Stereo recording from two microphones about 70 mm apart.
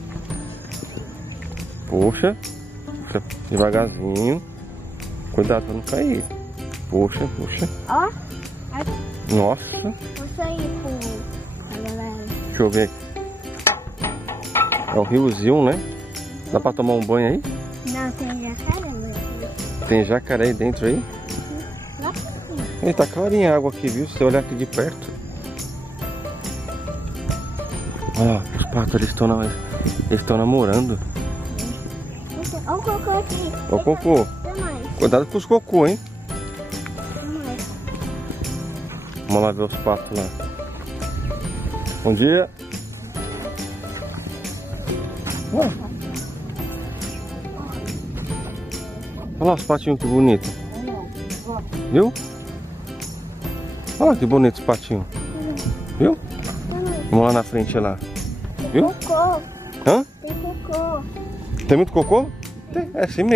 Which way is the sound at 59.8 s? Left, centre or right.
Centre.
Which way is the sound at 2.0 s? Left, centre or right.
Right.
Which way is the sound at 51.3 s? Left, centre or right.
Centre.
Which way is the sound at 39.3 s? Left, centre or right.
Right.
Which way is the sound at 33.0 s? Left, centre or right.
Right.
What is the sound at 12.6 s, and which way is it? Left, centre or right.
Speech, right.